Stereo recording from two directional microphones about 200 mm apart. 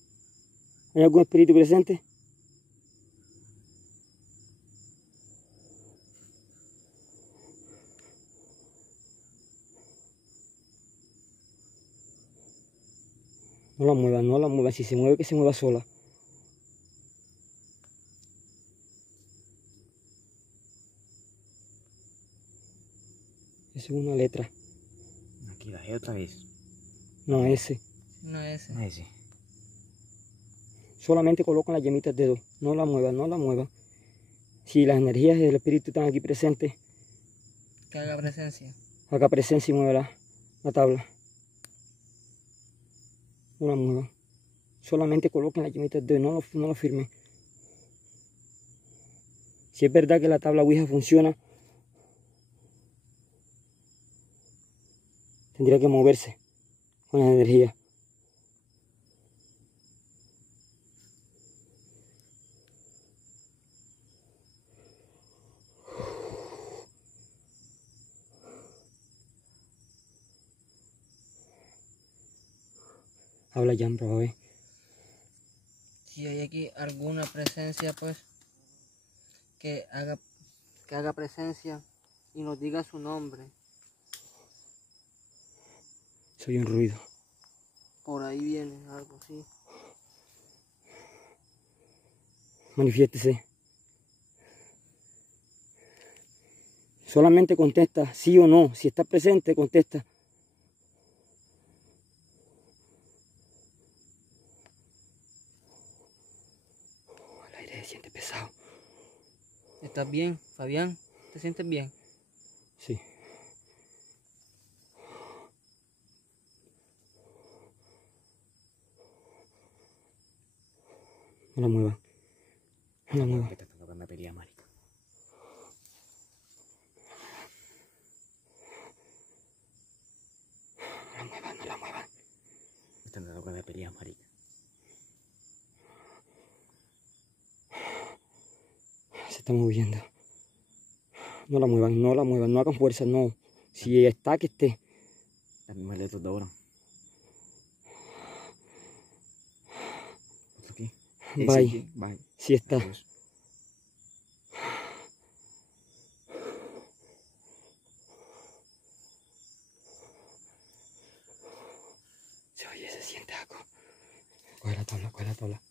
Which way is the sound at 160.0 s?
10° right (ahead or behind).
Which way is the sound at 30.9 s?
Centre (ahead or behind).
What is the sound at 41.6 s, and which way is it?
Cricket, 10° left (ahead or behind).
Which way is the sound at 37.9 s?
55° right (ahead or behind).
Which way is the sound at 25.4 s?
35° right (ahead or behind).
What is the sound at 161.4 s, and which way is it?
Dog, 10° right (ahead or behind).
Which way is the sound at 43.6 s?
5° right (ahead or behind).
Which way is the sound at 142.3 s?
Centre (ahead or behind).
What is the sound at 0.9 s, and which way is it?
Speech, 5° right (ahead or behind).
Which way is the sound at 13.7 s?
Centre (ahead or behind).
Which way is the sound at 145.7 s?
40° right (ahead or behind).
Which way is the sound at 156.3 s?
10° right (ahead or behind).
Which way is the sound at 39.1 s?
Centre (ahead or behind).